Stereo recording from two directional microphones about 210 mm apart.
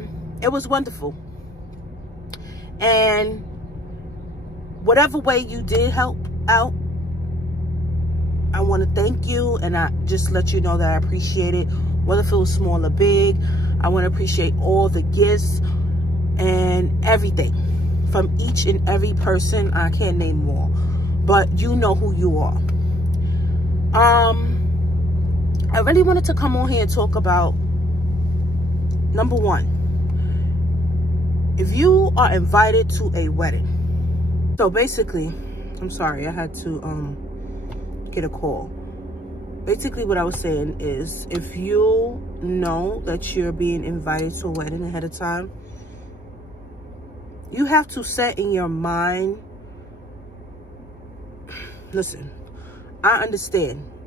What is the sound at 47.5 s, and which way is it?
Speech, 15° left (ahead or behind).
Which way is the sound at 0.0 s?
15° left (ahead or behind).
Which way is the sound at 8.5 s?
15° left (ahead or behind).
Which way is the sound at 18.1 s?
15° left (ahead or behind).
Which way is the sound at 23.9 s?
15° left (ahead or behind).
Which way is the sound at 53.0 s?
10° left (ahead or behind).